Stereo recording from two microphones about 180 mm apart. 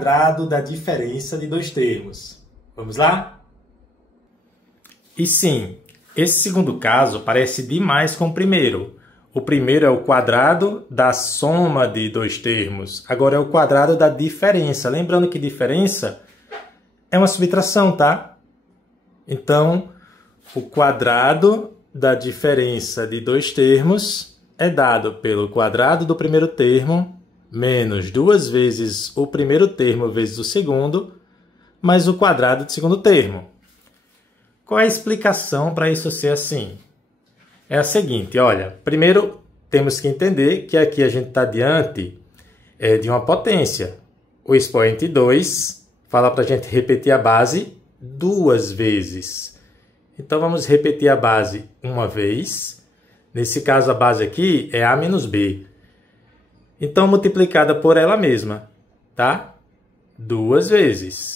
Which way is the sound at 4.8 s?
10° left (ahead or behind).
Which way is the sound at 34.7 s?
10° left (ahead or behind).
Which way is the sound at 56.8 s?
10° left (ahead or behind).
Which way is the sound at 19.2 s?
15° left (ahead or behind).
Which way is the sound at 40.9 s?
15° left (ahead or behind).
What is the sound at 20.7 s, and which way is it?
Speech, 15° left (ahead or behind).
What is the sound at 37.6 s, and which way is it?
Speech, 10° left (ahead or behind).